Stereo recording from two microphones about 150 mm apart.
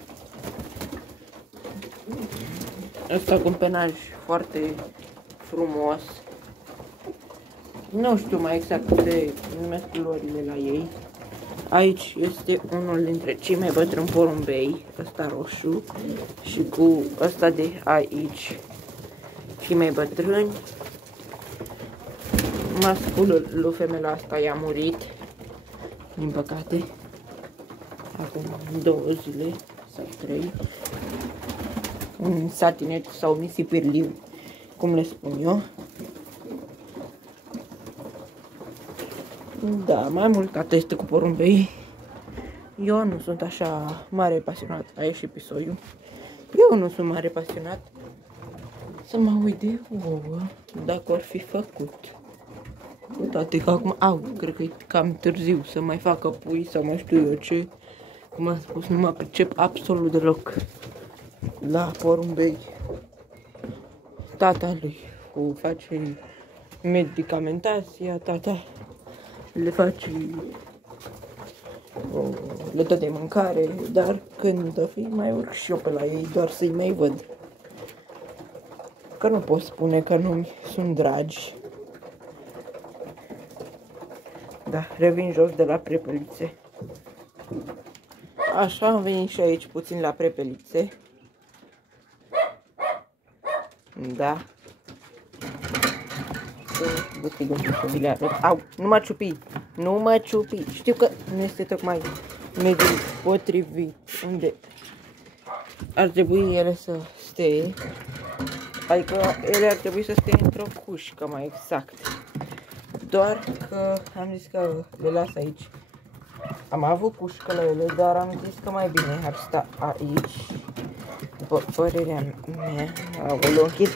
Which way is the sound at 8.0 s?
20° right (ahead or behind).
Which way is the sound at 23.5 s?
20° right (ahead or behind).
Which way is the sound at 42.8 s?
15° right (ahead or behind).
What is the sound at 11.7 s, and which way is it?
Speech, 40° right (ahead or behind).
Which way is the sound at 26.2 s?
35° right (ahead or behind).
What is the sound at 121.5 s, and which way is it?
Speech, 10° left (ahead or behind).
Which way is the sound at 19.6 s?
20° right (ahead or behind).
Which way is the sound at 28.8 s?
45° right (ahead or behind).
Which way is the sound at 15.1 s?
25° right (ahead or behind).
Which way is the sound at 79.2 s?
45° right (ahead or behind).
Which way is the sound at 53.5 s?
45° right (ahead or behind).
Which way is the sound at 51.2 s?
60° right (ahead or behind).